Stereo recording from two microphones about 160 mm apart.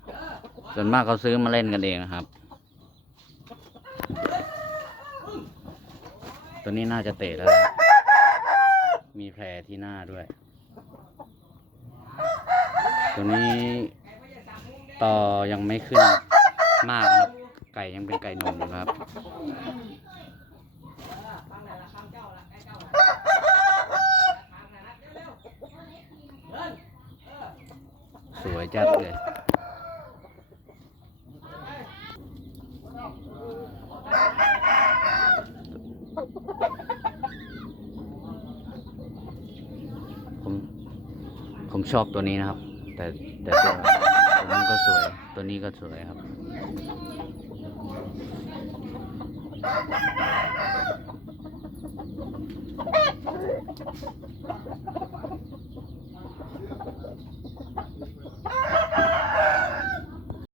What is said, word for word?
ส่วนมากเขาซื้อมาเล่นกันเองนะครับตัวนี้น่าจะเตะแล้วมีแผลที่หน้าด้วยตัวนี้ต่อยังไม่ขึ้นมากครับไก่ยังเป็นไก่นมอยู่ครับสวยจัดเลยผมผมชอบตัวนี้นะครับแต่แต่ตัวตัวนี้ก็สวยตัวนี้ก็สวยครับ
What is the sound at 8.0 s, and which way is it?
Chicken, 20° left (ahead or behind).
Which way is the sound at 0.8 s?
15° left (ahead or behind).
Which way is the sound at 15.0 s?
5° left (ahead or behind).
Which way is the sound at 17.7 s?
5° left (ahead or behind).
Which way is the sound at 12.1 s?
25° right (ahead or behind).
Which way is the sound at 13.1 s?
10° left (ahead or behind).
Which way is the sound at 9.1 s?
10° left (ahead or behind).